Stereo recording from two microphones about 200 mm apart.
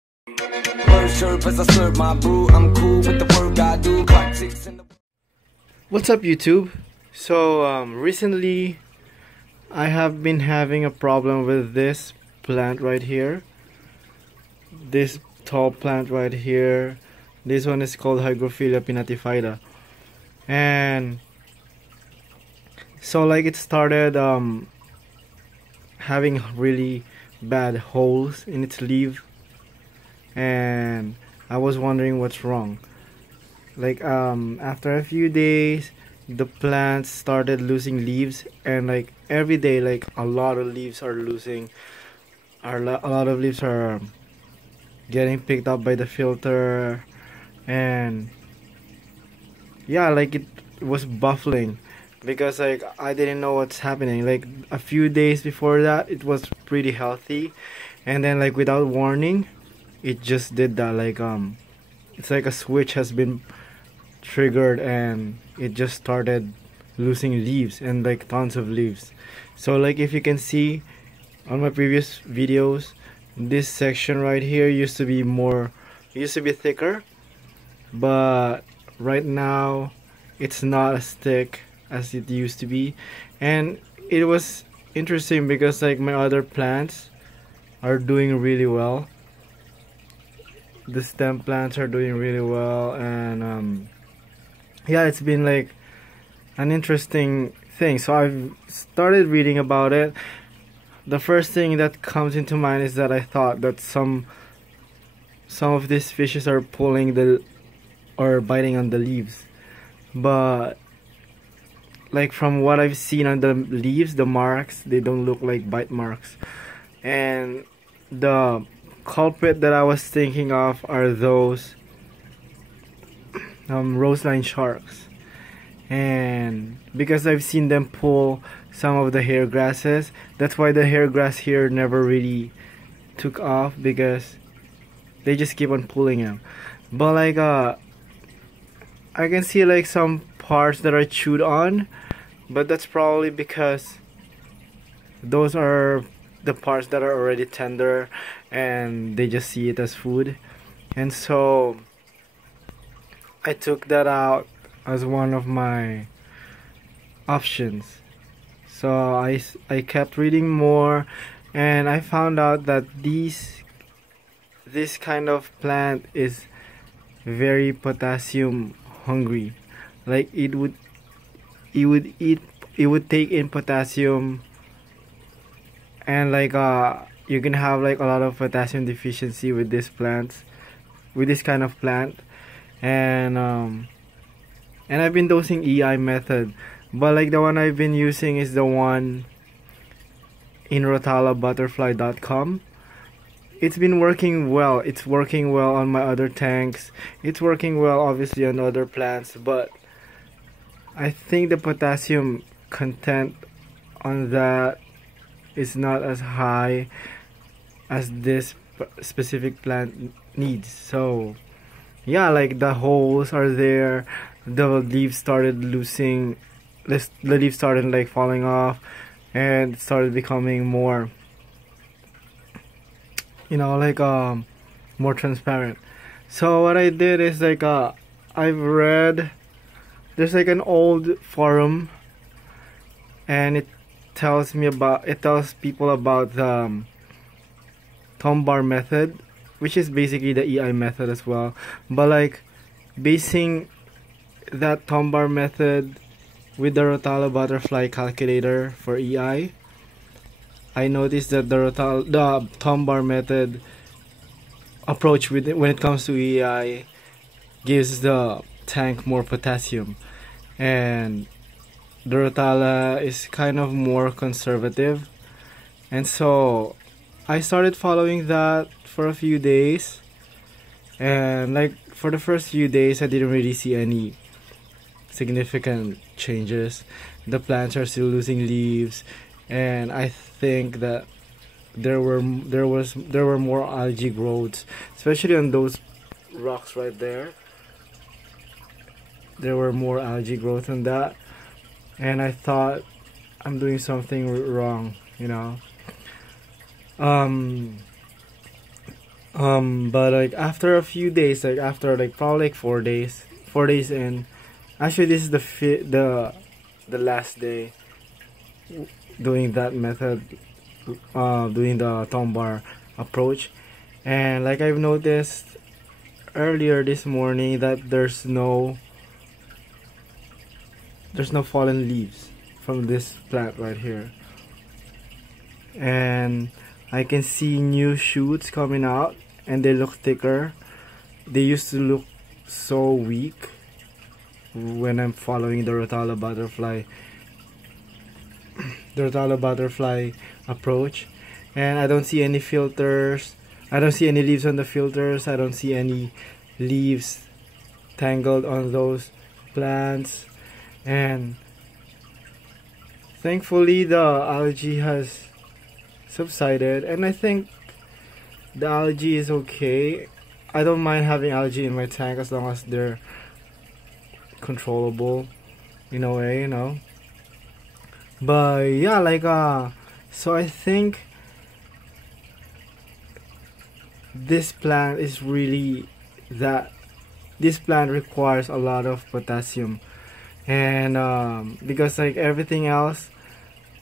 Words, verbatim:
What's up, YouTube? So um, recently I have been having a problem with this plant right here. This tall plant right here. This one is called Hygrophila pinnatifida. And so like it started um, having really bad holes in its leaf. And I was wondering what's wrong. Like um, after a few days the plant started losing leaves, and like every day like a lot of leaves are losing are a lot of leaves are getting picked up by the filter. And yeah, like it was baffling because like I didn't know what's happening. Like a few days before that it was pretty healthy, and then like without warning it just did that. Like um it's like a switch has been triggered and it just started losing leaves, and like tons of leaves. So like if you can see on my previous videos, this section right here used to be more used to be thicker, but right now it's not as thick as it used to be. And it was interesting because like my other plants are doing really well. The stem plants are doing really well, and um, yeah, it's been like an interesting thing. So I've started reading about it. The first thing that comes into mind is that I thought that some some of these fishes are pulling the or biting on the leaves, but like from what I've seen on the leaves, the marks, they don't look like bite marks. And the culprit that I was thinking of are those um, roseline sharks, and because I've seen them pull some of the hair grasses, that's why the hair grass here never really took off, because they just keep on pulling them. But like uh, I can see like some parts that are chewed on, but that's probably because those are the parts that are already tender and they just see it as food. And so I took that out as one of my options. So I, I kept reading more, and I found out that these this kind of plant is very potassium hungry. Like it would it would eat it would take in potassium, and like uh you can have like a lot of potassium deficiency with this plants with this kind of plant. And um and I've been dosing E I method, but like the one I've been using is the one in rotala butterfly dot com. It's been working well. It's working well on my other tanks. It's working well obviously on other plants, but I think the potassium content on that is not as high as this specific plant needs. So yeah, like the holes are there, the leaves started losing, the, the leaves started like falling off, and it started becoming more, you know, like um more transparent. So what I did is like uh I've read, there's like an old forum, and it tells me about, it tells people about the um, Tombar method, which is basically the E I method as well, but like basing that Tombar method with the Rotala butterfly calculator for E I, I noticed that the Rotala, the Tombar method approach with it, when it comes to E I, gives the tank more potassium, and the Rotala is kind of more conservative. And so I started following that for a few days, and like for the first few days I didn't really see any significant changes. The plants are still losing leaves, and I think that there were there was there were more algae growths, especially on those rocks right there. There were more algae growth on that, and I thought I'm doing something wrong, you know. Um, um, but like after a few days, like after like probably like four days, four days in, actually this is the fi the the last day doing that method, uh, doing the Tombar approach, and like I've noticed earlier this morning that there's no there's no fallen leaves from this plant right here, and I can see new shoots coming out, and they look thicker. They used to look so weak when I'm following the Rotala butterfly the Rotala butterfly approach, and I don't see any filters, I don't see any leaves on the filters, I don't see any leaves tangled on those plants, and thankfully the algae has subsided, and I think the algae is okay. I don't mind having algae in my tank as long as they're controllable in a way, you know. But yeah, like uh so I think this plant is really that this plant requires a lot of potassium, and um because like everything else,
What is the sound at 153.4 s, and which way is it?
Speech, 5° left (ahead or behind).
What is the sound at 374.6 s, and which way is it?
A man's voice, 15° left (ahead or behind).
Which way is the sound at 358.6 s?
15° left (ahead or behind).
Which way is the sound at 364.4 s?
10° left (ahead or behind).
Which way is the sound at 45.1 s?
Centre (ahead or behind).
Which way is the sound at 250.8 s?
5° left (ahead or behind).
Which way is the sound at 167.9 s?
5° left (ahead or behind).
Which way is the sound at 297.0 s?
5° left (ahead or behind).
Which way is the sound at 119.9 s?
Centre (ahead or behind).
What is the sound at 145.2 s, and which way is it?
Speech, centre (ahead or behind).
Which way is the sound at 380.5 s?
10° left (ahead or behind).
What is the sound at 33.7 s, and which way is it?
Speech, 5° left (ahead or behind).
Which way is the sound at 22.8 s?
Centre (ahead or behind).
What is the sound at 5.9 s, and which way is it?
Music, centre (ahead or behind).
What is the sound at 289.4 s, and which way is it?
Speech, 5° left (ahead or behind).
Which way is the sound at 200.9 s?
5° left (ahead or behind).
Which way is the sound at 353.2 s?
Centre (ahead or behind).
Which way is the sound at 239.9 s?
Centre (ahead or behind).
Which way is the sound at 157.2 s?
Centre (ahead or behind).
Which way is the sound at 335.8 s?
5° left (ahead or behind).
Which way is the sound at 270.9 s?
10° left (ahead or behind).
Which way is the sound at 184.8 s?
Centre (ahead or behind).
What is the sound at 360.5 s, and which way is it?
A man's voice, 10° left (ahead or behind).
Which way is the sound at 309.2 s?
10° left (ahead or behind).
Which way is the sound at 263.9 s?
Centre (ahead or behind).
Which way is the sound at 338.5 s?
Centre (ahead or behind).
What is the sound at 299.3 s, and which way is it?
Speech, 5° left (ahead or behind).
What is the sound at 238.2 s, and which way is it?
Speech, 5° left (ahead or behind).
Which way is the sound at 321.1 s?
20° left (ahead or behind).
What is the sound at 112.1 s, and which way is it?
Speech, centre (ahead or behind).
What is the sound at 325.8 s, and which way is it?
Speech, 10° left (ahead or behind).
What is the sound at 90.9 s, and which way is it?
Speech, 10° left (ahead or behind).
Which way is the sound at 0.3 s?
Centre (ahead or behind).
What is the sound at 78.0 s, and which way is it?
Speech, centre (ahead or behind).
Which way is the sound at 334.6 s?
10° left (ahead or behind).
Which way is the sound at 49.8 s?
5° left (ahead or behind).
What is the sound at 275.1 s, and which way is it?
Speech, 5° left (ahead or behind).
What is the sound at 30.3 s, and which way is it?
Speech, 5° left (ahead or behind).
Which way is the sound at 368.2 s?
15° left (ahead or behind).